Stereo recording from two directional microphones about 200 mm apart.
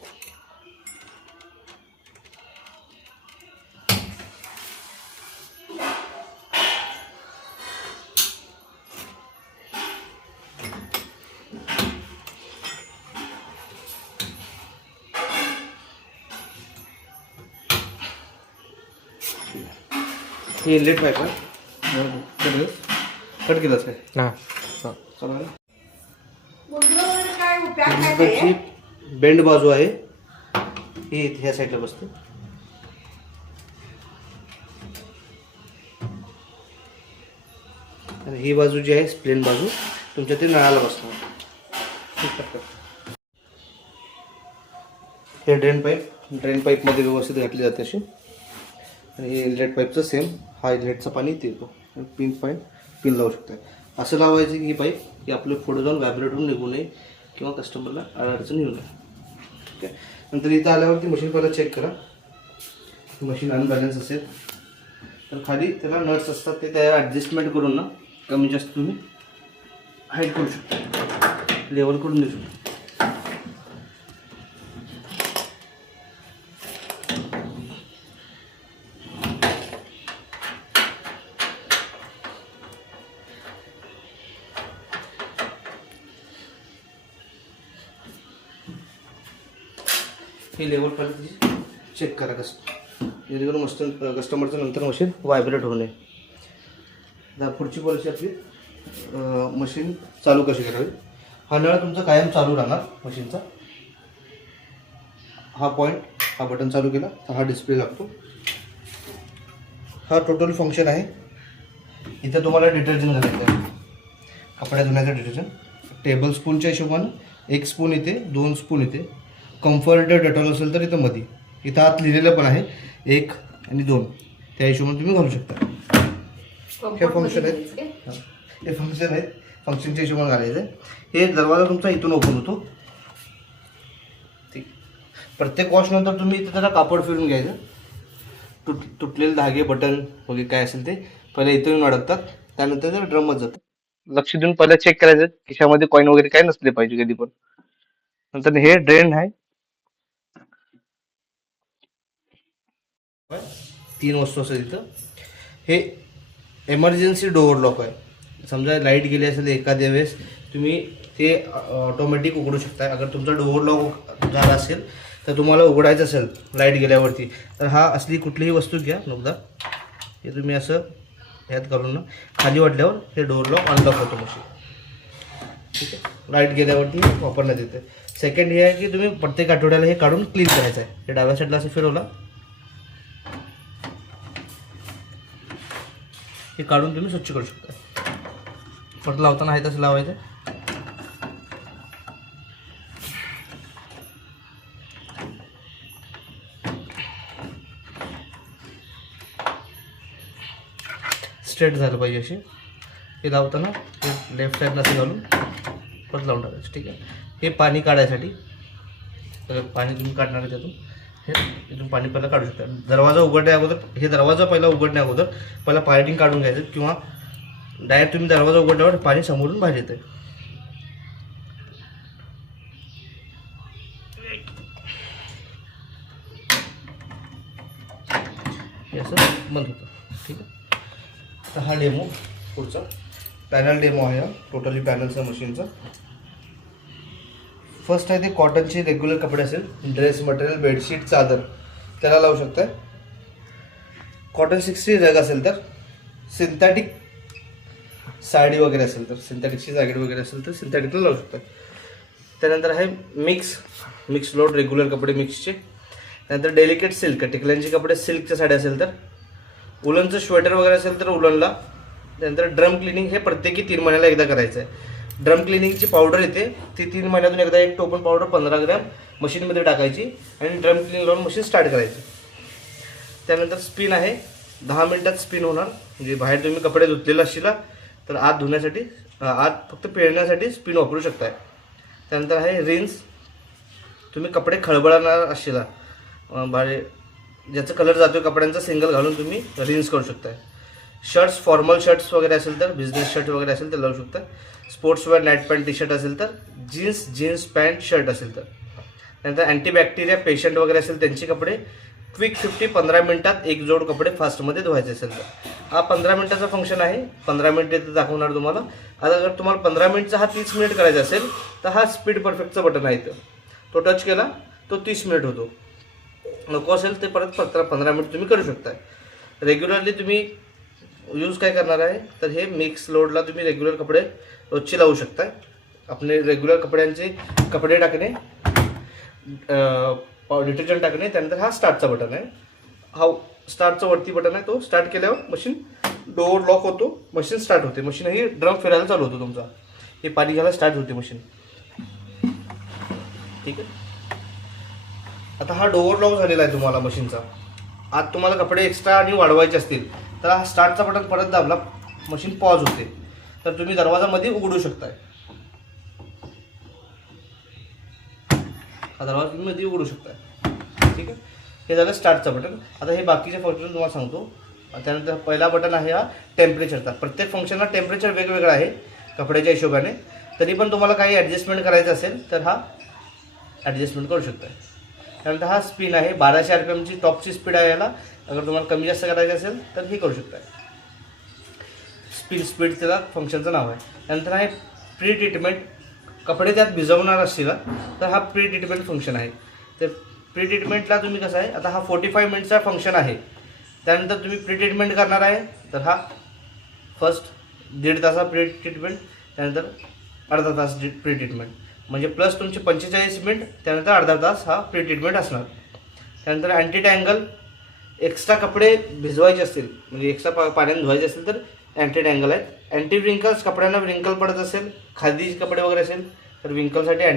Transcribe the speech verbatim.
हे inlet pipe आहे cut केलं आहे हां चालेल. बेंड बाजू आहे ही ह्या साईडला बसते. आणि ही बाजू जी आहे प्लेन बाजू तुमच्या ते नळाला बसणार. हे ड्रेन पाईप ड्रेन पाईपमध्ये व्यवस्थित घातली जाते अशी. आणि हे इनलेट पाईपचं सेम हा इनलेटचं पाणी इथे येतो. पिन पॉईंट पिन लावू शकता. असं लावायचं की ही पाईप की आपलं पुढे जाऊन व्हायब्रेट होऊन निघू नये किंवा कस्टमरला अडचण येऊ नये. ठीक आहे. नंतर इथं आल्यावरती मशीन पहिला चेक करा. मशीन अनबॅलन्स असेल तर खाली त्याला नट्स असतात ते त्या ॲडजस्टमेंट करून ना कमी जास्त तुम्ही हाईट करू शकता, लेवल करून देऊ शकता. हे लेवल खाली चेक करा कसं जेणेकरून मस्त कस्टमरचं नंतर मशीन व्हायब्रेट होऊ नये. आता पुढची पॉलिसी आपली मशीन चालू कशी करावी. हा नळ तुमचा कायम चालू राहणार मशीनचा. हा पॉईंट हा बटन चालू केला तर हा डिस्प्ले लागतो. हा टोटल फंक्शन आहे. इथं तुम्हाला डिटर्जंट घालायचं आहे, कपड्या धुण्याचं डिटर्जंट. टेबल स्पूनच्या हिशोबाने एक स्पून इथे दोन स्पून इथे. कम्फर्ट डेटॉल असेल तर इथं मध्ये इथं आत लिहिलेलं पण आहे एक आणि दोन त्या हिशोबाने तुम्ही घालू शकता. हे फंक्शन आहेत हे फंक्शन आहेत फंक्शनच्या हिशोबाने घालायचं आहे. हे दरवाजा तुमचा इथून ओपन होतो. ठीक. प्रत्येक वॉशनंतर तुम्ही इथं त्याला कापड फिरून घ्यायचं. तुट तुटलेले धागे बटन वगैरे काय असेल ते पहिले इथं येऊन अडकतात, त्यानंतर ते ड्रमच जातात. लक्ष देऊन पहिला चेक करायचं खिशामध्ये कॉईन वगैरे काय नसले पाहिजे कधी पण. नंतर हे ड्रेन आहे. तीन वस्तू असतात इथं. हे एमर्जन्सी डोअर लॉक आहे. समजा लाईट गेली असेल एखाद्या वेळेस तुम्ही ते ऑटोमॅटिक उघडू शकता. अगर तुमचा डोअर लॉक झाला असेल तर तुम्हाला उघडायचं असेल लाईट गेल्यावरती तर हा असली कुठलीही वस्तू घ्या नकदा. हे तुम्ही असं ह्यात घालून ना खाली वाटल्यावर हे डोअर लॉक अनलॉक होतो मशीन. ठीक आहे. लाईट गेल्यावरती वापरण्यात येते. सेकंड हे आहे की तुम्ही प्रत्येक आठवड्याला हे काढून क्लीन करायचं आहे. हे डाव्या साईडला असं फिरवला हे काढून तुम्ही स्वच्छ करू शकता. परत लावताना आहे तसं लावायचं. स्ट्रेट झालं पाहिजे अशी. हे लावताना हे लेफ्ट साईडला असं घालून परत लावून टाकायचं. ठीक आहे. हे पाणी काढायसाठी तर पाणी तुम्ही काढणार आहे त्यातून हे इथून पाणी पहिला काढू शकता. दरवाजा उघडण्या अगोदर हे दरवाजा पहिला उघडण्या अगोदर पहिला पायटिंग काढून घ्यायचं किंवा डायरेक्ट तुम्ही दरवाजा उघडल्यावर पाणी समोरून बाहेर येतं. हे असं बंद होतं. ठीक आहे. तर हा डेमो पुढचा पॅनल डेमो आहे. टोटली पॅनलचं मशीनचं. फर्स्ट आहे ते कॉटनचे रेग्युलर कपडे असेल, ड्रेस मटेरियल, बेडशीट, चादर त्याला लावू शकताय. कॉटन सिक्सटी रग असेल तर, सिंथेटिक साडी वगैरे असेल तर, सिंथेटिकची जॅकेट वगैरे असेल तर सिंथेटिकला लावू शकताय. त्यानंतर आहे मिक्स मिक्स लोड रेग्युलर कपडे मिक्सचे. त्यानंतर डेलिकेट सिल्क टिकल्यांचे कपडे, सिल्कच्या साड्या असेल तर, उलनचं श्वेटर वगैरे असेल तर उलनला. त्यानंतर ड्रम क्लिनिंग हे प्रत्येकी तीन महिन्याला एकदा करायचं आहे. ड्रम क्लिनिंगची पावडर येते ती तीन महिन्यातून एकदा एक टोपन पावडर पंधरा ग्रॅम मशीनमध्ये टाकायची आणि ड्रम क्लिनिंग लावून मशीन स्टार्ट करायची. त्यानंतर स्पिन आहे, दहा मिनिटात स्पिन होणार. म्हणजे बाहेर तुम्ही कपडे धुतलेला असशीला तर आत धुण्यासाठी आत फक्त पिळण्यासाठी स्पिन वापरू शकताय. त्यानंतर आहे रिन्स. तुम्ही कपडे खळबळणार असशीला बाहेर ज्याचा कलर जातो कपड्यांचा सिंगल घालून तुम्ही रिन्स करू शकताय. शर्ट्स फॉर्मल शर्ट्स वगैरे असेल तर, बिझनेस शर्ट वगैरे असेल तर लावू शकता. Sportswear night pant T shirt असेल तर, जीन्स जीन्स पॅन्ट शर्ट असेल तर. त्यानंतर अँटीबॅक्टेरिया पेशंट वगैरे असेल त्यांचे कपडे क्विक फिफ्टी पंधरा मिनिटात एक जोड कपडे फास्टमध्ये धुवायचे असेल तर. हा पंधरा मिनिटाचा फंक्शन आहे. पंधरा मिनिट इथे दाखवणार तुम्हाला. आता जर तुम्हाला पंधरा मिनिटचा हा तीस मिनिट करायचा असेल तर हा स्पीड परफेक्टचा बटन आहे. तो टच केला तो तीस मिनिट होतो. नको असेल ते परत पंधरा पंधरा मिनिट तुम्ही करू शकता. रेग्युलरली तुम्ही यूज काय करणार आहे तर हे मिक्स लोडला तुम्ही रेग्युलर कपडे रोजचे लावू शकता. आपले रेग्युलर कपड्यांचे कपडे टाकणे, डिटर्जंट टाकणे. त्यानंतर हा स्टार्टचा बटन आहे. हा स्टार्टचा वरती बटन आहे. तो स्टार्ट केल्यावर मशीन डोअर लॉक होतो, मशीन स्टार्ट होते. मशीन ही ड्रम फिरायला चालू होतो तुमचा. हे पाणी घ्यायला स्टार्ट होते मशीन. ठीक आहे. आता हा डोअर लॉक झालेला आहे तुम्हाला मशीनचा. आज तुम्हाला कपडे एक्स्ट्रा आणि वाढवायचे असतील तर हा स्टार्टचा बटन परत दाबला मशीन पॉज होते. तर तुम्ही दरवाजामध्ये उघडू शकताय. हा दरवाजा तुम्ही मध्ये उघडू शकताय. ठीक आहे. हे झालं स्टार्टचं बटन. आता हे बाकीचे फंक्शन तुम्हाला सांगतो. त्यानंतर पहिला बटन आहे हा टेम्परेचरचा. प्रत्येक फंक्शनला टेम्परेचर वेगवेगळं आहे कपड्याच्या हिशोबाने. तरी पण तुम्हाला काही ॲडजस्टमेंट करायचं असेल तर हा ॲडजस्टमेंट करू शकताय. त्यानंतर हा स्पिन आहे. बाराशे आर पी एमची टॉपची स्पीड आहे याला. अगर तुम्हाला कमी जास्त करायचं असेल तर हे करू शकताय. स्पीड स्पीड त्याला फंक्शनचं नाव आहे. त्यानंतर आहे प्री ट्रीटमेंट. कपडे त्यात भिजवणार असतील तर हा प्री ट्रीटमेंट फंक्शन आहे. तर प्री ट्रीटमेंटला तुम्ही कसं आहे, आता हा फोर्टी फाईव्ह मिनिटचा फंक्शन आहे. त्यानंतर तुम्ही प्री ट्रीटमेंट करणार आहे तर हा फर्स्ट दीड तासा प्री ट्रीटमेंट, त्यानंतर अर्धा तास प्री ट्रीटमेंट, म्हणजे प्लस तुमचे पंचेचाळीस मिनिट, त्यानंतर अर्धा तास हा प्री ट्रीटमेंट असणार. त्यानंतर अँटी टँगल. एक्स्ट्रा कपडे भिजवायचे असतील म्हणजे एक्स्ट्रा पा पाण्याने धुवायचे असेल तर अँटी टँगल आहेत. अँटी व्रिंकल्स, कपड्यांना व्रिंकल पडत असेल, खादीचे कपडे वगैरे असेल तर व्रिंकलसाठी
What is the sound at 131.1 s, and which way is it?
Speech, 10° left (ahead or behind).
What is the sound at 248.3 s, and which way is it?
Speech, 55° left (ahead or behind).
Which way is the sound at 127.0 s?
35° left (ahead or behind).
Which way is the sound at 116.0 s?
50° left (ahead or behind).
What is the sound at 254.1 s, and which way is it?
A man's voice, 20° left (ahead or behind).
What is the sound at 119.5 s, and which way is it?
A man's voice, 55° left (ahead or behind).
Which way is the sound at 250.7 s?
50° left (ahead or behind).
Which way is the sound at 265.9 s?
25° left (ahead or behind).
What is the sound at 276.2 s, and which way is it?
A man's voice, 30° left (ahead or behind).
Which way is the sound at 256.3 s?
15° left (ahead or behind).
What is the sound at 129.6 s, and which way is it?
A man's voice, 35° left (ahead or behind).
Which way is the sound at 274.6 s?
30° left (ahead or behind).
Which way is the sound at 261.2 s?
25° left (ahead or behind).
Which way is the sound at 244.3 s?
55° left (ahead or behind).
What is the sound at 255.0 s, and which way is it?
A man's voice, 30° left (ahead or behind).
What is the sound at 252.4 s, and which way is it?
Speech, 15° left (ahead or behind).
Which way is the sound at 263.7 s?
25° left (ahead or behind).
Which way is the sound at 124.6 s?
50° left (ahead or behind).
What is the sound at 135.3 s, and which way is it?
A man's voice, 55° left (ahead or behind).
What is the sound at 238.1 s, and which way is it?
A man's voice, 45° left (ahead or behind).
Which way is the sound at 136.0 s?
20° left (ahead or behind).